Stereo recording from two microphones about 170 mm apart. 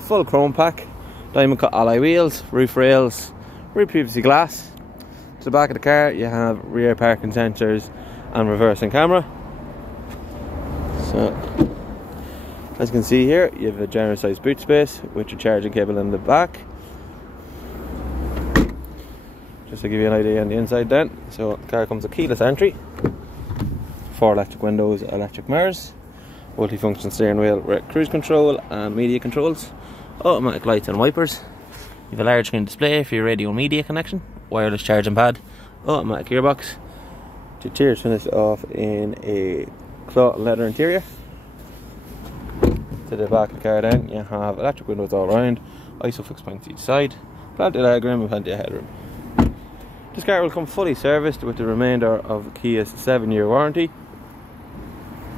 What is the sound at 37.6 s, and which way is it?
Speech, 10° right (ahead or behind).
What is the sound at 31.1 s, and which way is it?
Speech, 20° left (ahead or behind).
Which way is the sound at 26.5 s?
Centre (ahead or behind).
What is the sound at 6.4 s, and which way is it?
Speech, 5° left (ahead or behind).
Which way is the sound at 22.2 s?
10° left (ahead or behind).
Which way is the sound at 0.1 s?
15° right (ahead or behind).